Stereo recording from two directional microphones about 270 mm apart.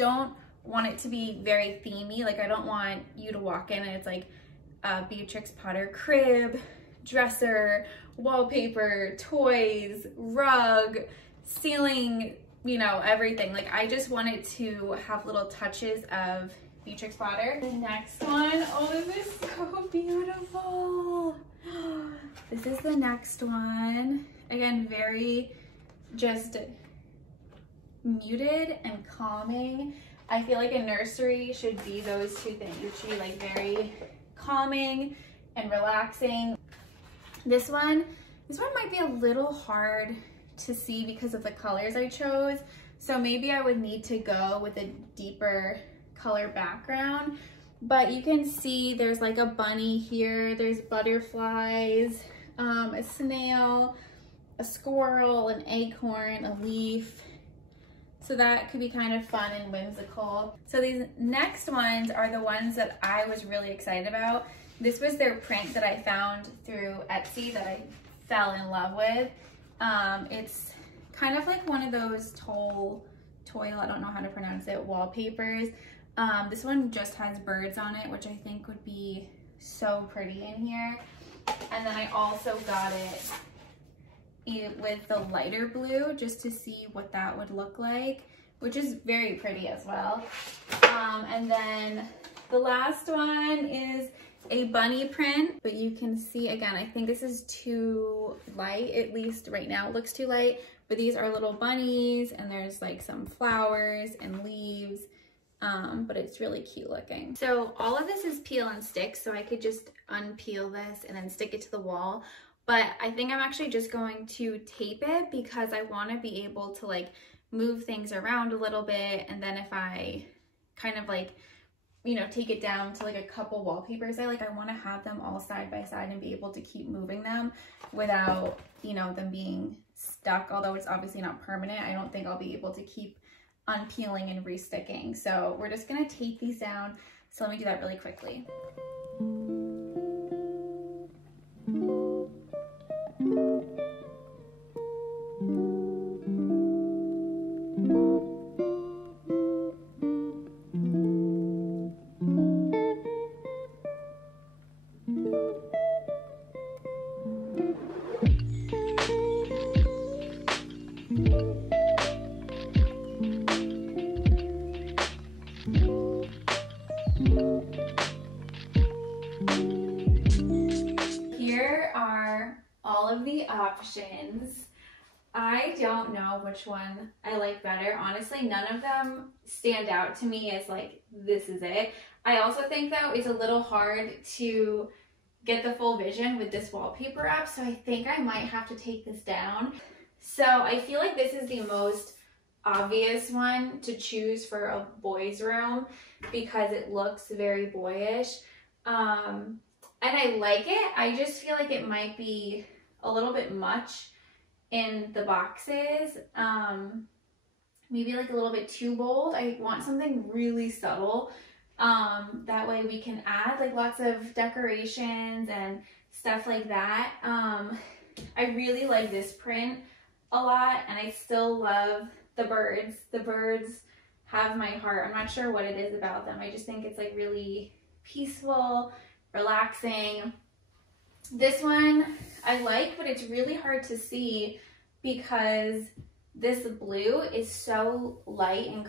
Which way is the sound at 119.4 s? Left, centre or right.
Centre.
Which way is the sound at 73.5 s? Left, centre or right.
Centre.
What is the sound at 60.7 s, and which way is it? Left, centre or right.
A woman's voice, centre.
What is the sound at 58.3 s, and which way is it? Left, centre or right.
A woman's voice, centre.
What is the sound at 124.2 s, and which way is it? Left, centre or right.
Speech, centre.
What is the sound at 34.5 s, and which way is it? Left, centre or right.
A woman's voice, centre.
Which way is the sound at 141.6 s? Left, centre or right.
Centre.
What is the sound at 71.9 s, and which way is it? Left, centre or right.
A woman's voice, centre.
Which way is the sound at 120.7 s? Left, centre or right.
Centre.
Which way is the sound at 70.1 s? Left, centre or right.
Centre.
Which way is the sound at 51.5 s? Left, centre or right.
Centre.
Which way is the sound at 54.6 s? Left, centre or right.
Centre.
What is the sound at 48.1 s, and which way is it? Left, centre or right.
A woman's voice, centre.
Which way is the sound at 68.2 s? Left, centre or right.
Centre.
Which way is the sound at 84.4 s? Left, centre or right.
Centre.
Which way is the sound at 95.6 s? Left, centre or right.
Centre.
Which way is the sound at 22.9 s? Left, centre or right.
Centre.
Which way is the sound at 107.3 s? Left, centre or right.
Centre.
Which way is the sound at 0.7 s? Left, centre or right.
Centre.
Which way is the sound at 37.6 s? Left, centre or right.
Centre.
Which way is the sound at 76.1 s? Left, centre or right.
Centre.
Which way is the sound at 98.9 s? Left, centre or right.
Centre.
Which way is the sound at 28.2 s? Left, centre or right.
Centre.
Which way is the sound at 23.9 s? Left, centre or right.
Centre.